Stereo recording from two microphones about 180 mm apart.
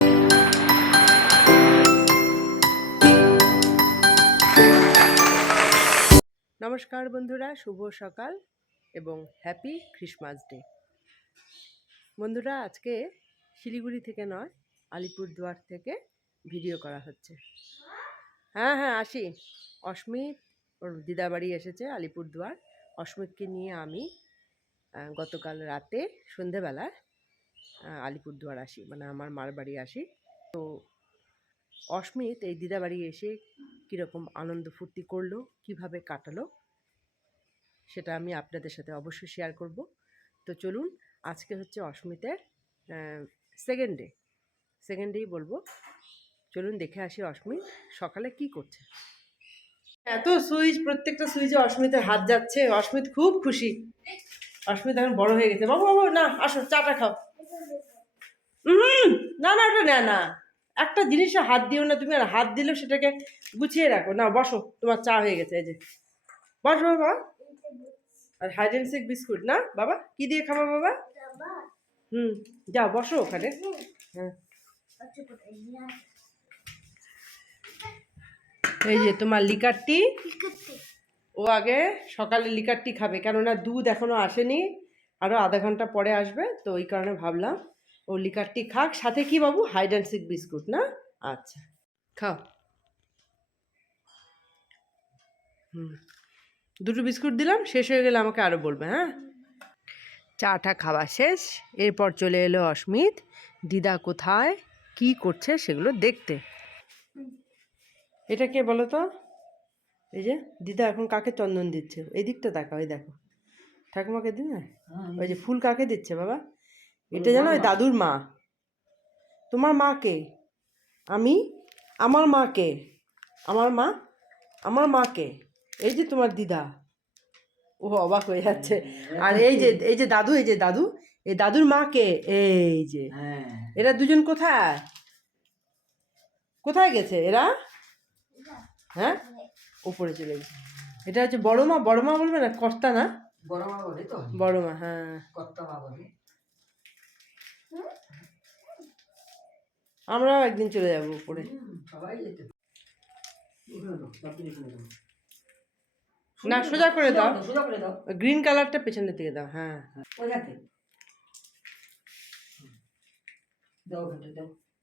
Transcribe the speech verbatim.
নমস্কার বন্ধুরা, শুভ সকাল এবং হ্যাপি ক্রিসমাস ডে। বন্ধুরা, আজকে শিলিগুড়ি থেকে নয়, আলিপুরদুয়ার থেকে ভিডিও করা হচ্ছে। হ্যাঁ হ্যাঁ আসি। অস্মিত ওর দিদাবাড়ি এসেছে আলিপুরদুয়ার। অস্মিতকে নিয়ে আমি গতকাল রাতে সন্ধেবেলা আলিপুরদুয়ার আসি, মানে আমার মার বাড়ি আসি। তো অস্মিত এই দিদাবাড়ি এসে কীরকম আনন্দ ফুর্তি করলো, কিভাবে কাটালো, সেটা আমি আপনাদের সাথে অবশ্যই শেয়ার করব। তো চলুন, আজকে হচ্ছে অস্মিতের সেকেন্ড ডে সেকেন্ড ডেই বলবো। চলুন দেখে আসি অস্মিত সকালে কি করছে। এত সুইচ, প্রত্যেকটা সুইচে অস্মিতের হাত যাচ্ছে। অস্মিত খুব খুশি। অস্মিত এখন বড় হয়ে গেছে। বাবু বাবু না, আসো চাটা খাও। হুম না না ওটা না না একটা জিনিসে হাত দিও না তুমি, আর হাত দিলেও সেটাকে গুছিয়ে রাখো। না বসো, তোমার চা হয়ে গেছে। এই যে বসো বাবা। আর হাইড অ্যান্ড সিক বিস্কুট না বাবা, কি দিয়ে খাবা বাবা? হুম যাও বসো ওখানে। হ্যাঁ এই যে তোমার লিকার টি। ও আগে সকালে লিকার টি খাবে, কেননা দুধ এখনো আসেনি, আরও আধা ঘন্টা পরে আসবে। তো ওই কারণে ভাবলাম ও লিকার টি খাক, সাথে কি বাবু? হাইড অ্যান্ড সিক বিস্কুট না? আচ্ছা খাও। হুম দুটো বিস্কুট দিলাম, শেষ হয়ে গেলে আমাকে আরও বলবে। হ্যাঁ চাটা খাওয়া শেষ। এরপর চলে এলো অস্মিত দিদা কোথায় কি করছে সেগুলো দেখতে। এটা কে বলো তো? এই যে দিদা এখন কাকে চন্দন দিচ্ছে, এই দিকটা তাকাও। এই দেখো ঠাকুমাকে দিন না, ওই যে ফুল কাকে দিচ্ছে বাবা? এটা জানো ওই দাদুর মা। তোমার মা কে? আমি। আমার মা কে? আমার মা। আমার মা কে? এই যে তোমার দিদা। ও অবাক হয়ে যাচ্ছে। আর এই যে এই যে দাদু, এই যে দাদু, এই দাদুর মা কে? এই যে এরা দুজন কোথায় কোথায় গেছে এরা? হ্যাঁ উপরে চলে গেছে। এটা হচ্ছে বড় মা। বড় মা বলবে না, কর্তা না? বড় মা বলে তো। বড় মা, হ্যাঁ কর্তা মা বলে। আমরাও একদিন চলে যাবো উপরে। না সোজা করে দাও, সোজা করে দাও। গ্রিন কালারটা পেছনের দিকে দাও। হ্যাঁ ওইটাতে দাও, দাও।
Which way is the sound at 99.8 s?
10° left (ahead or behind).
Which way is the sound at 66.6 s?
Centre (ahead or behind).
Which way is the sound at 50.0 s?
5° left (ahead or behind).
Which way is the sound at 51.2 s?
20° left (ahead or behind).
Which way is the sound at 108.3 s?
5° right (ahead or behind).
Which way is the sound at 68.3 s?
Centre (ahead or behind).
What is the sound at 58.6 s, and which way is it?
Speech, 5° left (ahead or behind).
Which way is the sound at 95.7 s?
Centre (ahead or behind).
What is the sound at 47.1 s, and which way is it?
Speech, centre (ahead or behind).